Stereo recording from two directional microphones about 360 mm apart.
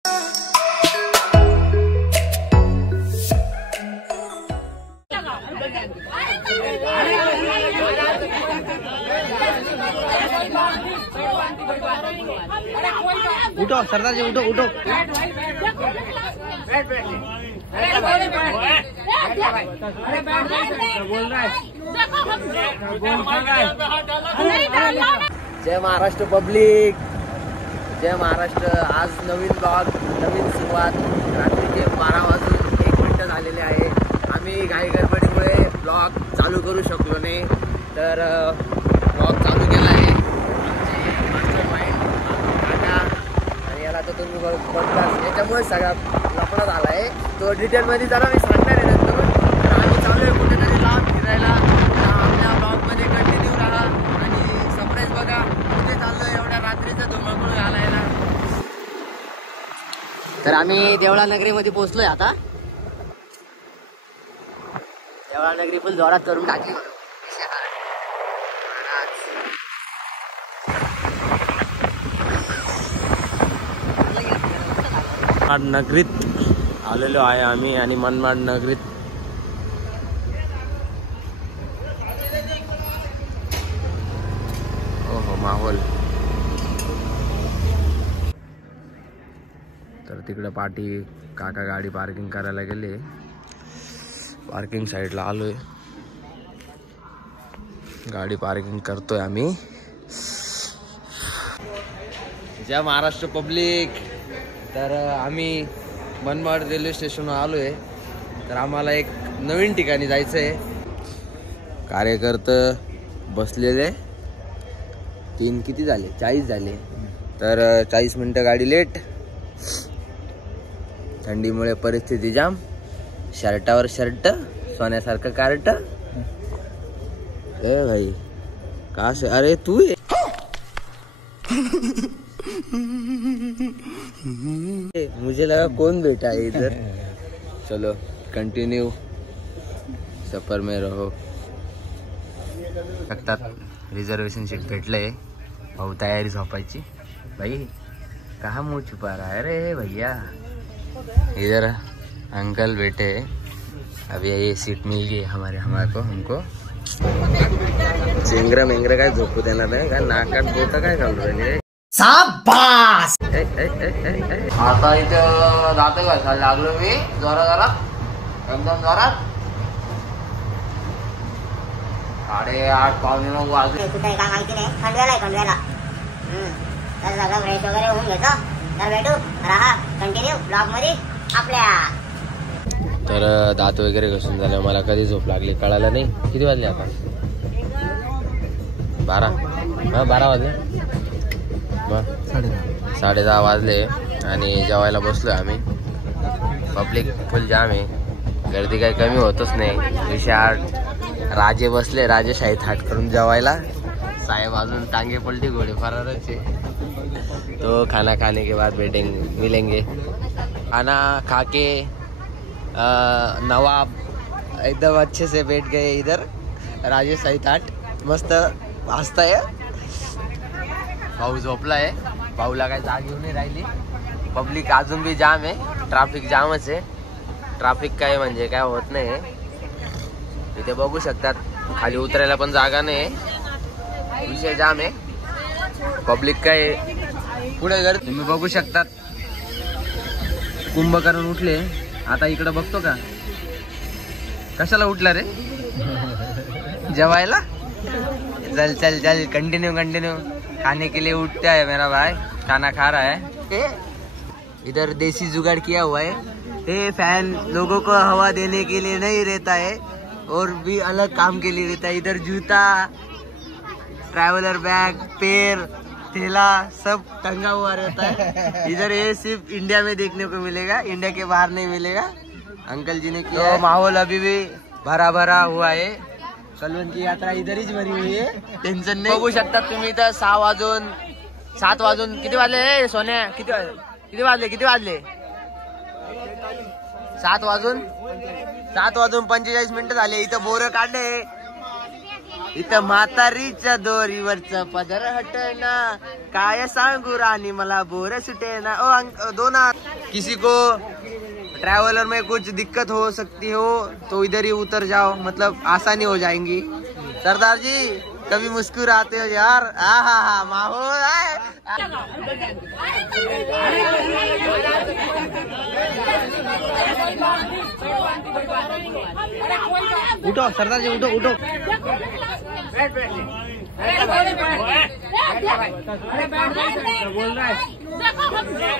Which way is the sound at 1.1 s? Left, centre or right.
Centre.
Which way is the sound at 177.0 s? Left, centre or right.
Centre.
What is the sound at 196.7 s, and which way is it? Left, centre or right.
Speech, centre.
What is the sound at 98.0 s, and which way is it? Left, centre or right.
Speech, centre.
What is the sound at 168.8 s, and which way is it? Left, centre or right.
Speech, centre.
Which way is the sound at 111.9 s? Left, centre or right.
Centre.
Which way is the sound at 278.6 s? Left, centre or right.
Centre.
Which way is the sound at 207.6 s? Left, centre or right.
Centre.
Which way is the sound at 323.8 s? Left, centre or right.
Centre.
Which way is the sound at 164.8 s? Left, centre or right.
Centre.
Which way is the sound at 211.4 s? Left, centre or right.
Centre.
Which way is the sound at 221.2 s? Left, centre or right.
Centre.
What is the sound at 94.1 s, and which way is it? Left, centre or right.
Speech, centre.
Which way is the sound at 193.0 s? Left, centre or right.
Centre.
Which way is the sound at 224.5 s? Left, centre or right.
Centre.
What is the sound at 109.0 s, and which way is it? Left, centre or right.
Speech, centre.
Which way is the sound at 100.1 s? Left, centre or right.
Centre.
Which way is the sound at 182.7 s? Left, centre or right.
Centre.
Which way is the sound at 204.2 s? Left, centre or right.
Centre.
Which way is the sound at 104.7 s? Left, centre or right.
Centre.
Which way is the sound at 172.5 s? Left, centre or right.
Centre.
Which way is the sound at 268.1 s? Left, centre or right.
Right.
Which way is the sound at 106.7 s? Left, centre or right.
Centre.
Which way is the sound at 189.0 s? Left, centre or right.
Centre.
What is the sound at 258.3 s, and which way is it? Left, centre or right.
A man's voice, centre.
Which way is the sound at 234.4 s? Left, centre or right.
Centre.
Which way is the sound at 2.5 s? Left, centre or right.
Centre.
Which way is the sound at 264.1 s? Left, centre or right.
Centre.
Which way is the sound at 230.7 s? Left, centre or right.
Centre.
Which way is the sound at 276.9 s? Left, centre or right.
Centre.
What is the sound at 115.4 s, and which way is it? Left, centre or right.
Speech, centre.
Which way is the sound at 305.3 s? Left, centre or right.
Centre.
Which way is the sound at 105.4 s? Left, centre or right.
Centre.